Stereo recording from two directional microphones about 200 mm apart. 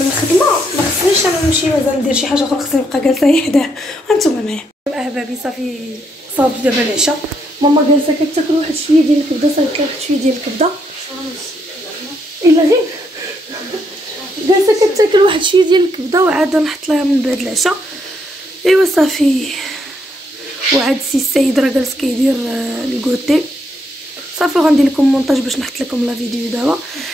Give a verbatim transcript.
الخدمه ما خصنيش انا نمشي مازال ندير شي حاجه اخرى، خصني نبقى جالسه حداه وانتم معايا. احبابي صافي صافي دابا العشاء، ماما جالسه كتاكل واحد شويه ديال الكبده، صايبت لها واحد شويه ديال الكبده الا غير جالسه كتاكل واحد شويه ديال الكبده وعاد نحط لها من بعد العشاء. ايوا صافي وعاد سي السيد راه جالس كيدير الكوتي صافي، غندير لكم مونتاج باش نحط لكم لا فيديو دابا.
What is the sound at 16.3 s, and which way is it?
Speech, 5° right (ahead or behind).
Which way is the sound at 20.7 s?
Centre (ahead or behind).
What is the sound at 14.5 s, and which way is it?
Speech, 20° right (ahead or behind).